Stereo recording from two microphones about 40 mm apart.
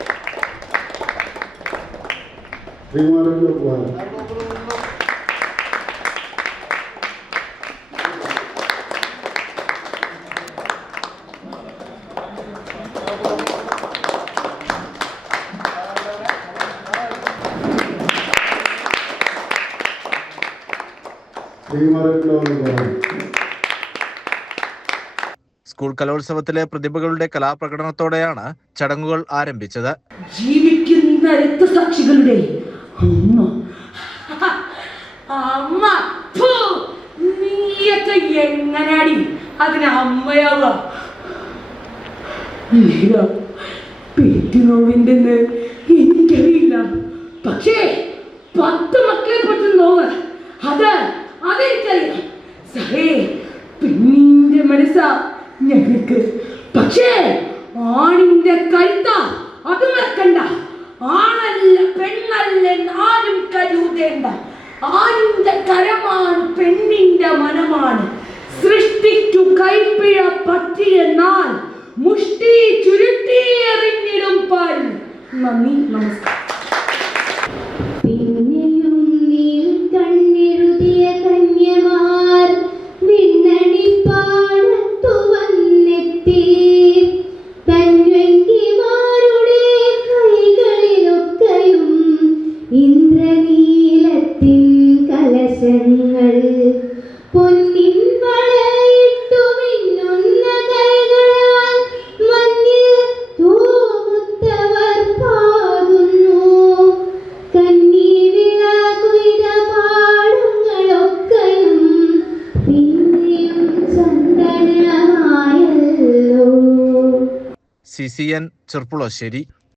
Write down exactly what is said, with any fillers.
Terima kasih Tuhan. School കലോത്സവത്തിലെ പ്രതിഭകളുടെ കലാപ്രകടനത്തോടെയാണ് ചടങ്ങുകൾ ആരംഭിച്ചത്. ജീവിക്കുന്ന രക്തസാക്ഷികളുടെ അമ്മ അമ്മ നീയൊക്കെ എങ്ങനാടി അതിന് അമ്മയാവാ? പെറ്റുനോവിന്റെന്ന് എനിക്കറിയില്ല, പക്ഷേ പത്ത് മക്കളെ പറ്റുന്ന നോവ് അത് അതെനിക്കറിയാം. സഹേ പെണ്ണിന്റെ മനസ്സാ ഞങ്ങൾക്ക്, പക്ഷേ ആണിന്റെ കരുത്ത അത് മറക്കണ്ട. ആണല്ല പെണ്ണല്ല ആരും കരുതേണ്ട. ആണിന്റെ കരമാണ് പെണ്ണിന്റെ മനമാണ്. സൃഷ്ടിക്കു കൈപ്പിഴ പറ്റിയെന്നാൽ മുഷ്ടി ചുരുട്ടി എറിഞ്ഞിടും പാൽ. നന്ദി, നമസ്കാരം. പിന്നെയും നീ കണ്ണെഴുതിയ കന്യമാർ വിണ്ണണി പാടത്തു വന്നെത്തി. തന്വങ്കിമാരുടെ കൈകളിലൊക്കെയും ഇന്ദ്രനീലത്തിൻ കലശങ്ങൾ. പൊന്നിൻ വളയിട്ടു മിന്നുന്ന കൈകളാൽ മഞ്ഞിൽ തൂമുത്തവർ പാകുന്നു. കന്നി വിള കൊയ്ത പാടങ്ങളൊക്കെയും പിന്നെയും ചന്ദനമായല്ലോ. C C N Cherpulassery.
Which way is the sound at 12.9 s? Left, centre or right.
Centre.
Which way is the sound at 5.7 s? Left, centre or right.
Right.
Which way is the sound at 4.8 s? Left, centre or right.
Centre.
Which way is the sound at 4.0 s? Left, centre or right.
Centre.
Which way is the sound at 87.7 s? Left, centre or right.
Centre.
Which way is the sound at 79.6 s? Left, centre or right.
Centre.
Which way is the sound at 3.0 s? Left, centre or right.
Centre.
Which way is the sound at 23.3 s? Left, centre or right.
Centre.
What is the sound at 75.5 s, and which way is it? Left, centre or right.
A woman's voice, centre.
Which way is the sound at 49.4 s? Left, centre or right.
Centre.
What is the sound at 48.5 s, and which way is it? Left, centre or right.
A capella, centre.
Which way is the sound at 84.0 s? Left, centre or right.
Centre.